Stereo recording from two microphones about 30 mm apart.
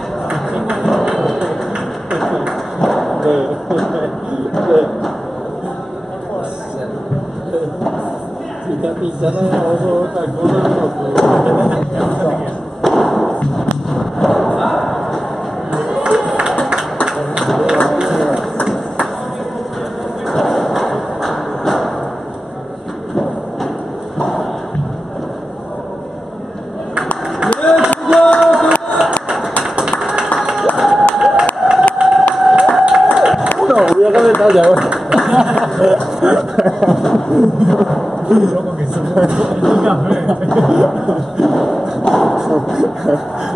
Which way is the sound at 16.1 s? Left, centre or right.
Centre.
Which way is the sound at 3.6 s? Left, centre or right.
Centre.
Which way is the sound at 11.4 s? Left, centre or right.
Centre.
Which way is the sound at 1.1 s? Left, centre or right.
Centre.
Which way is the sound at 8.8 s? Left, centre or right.
Right.